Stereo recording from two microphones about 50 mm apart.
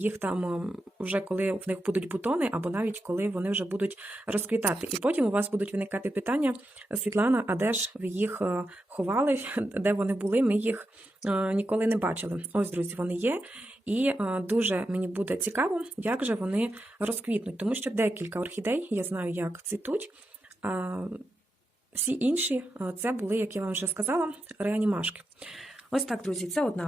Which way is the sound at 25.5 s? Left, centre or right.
Centre.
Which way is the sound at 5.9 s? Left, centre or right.
Right.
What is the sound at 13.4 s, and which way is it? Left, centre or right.
Speech, right.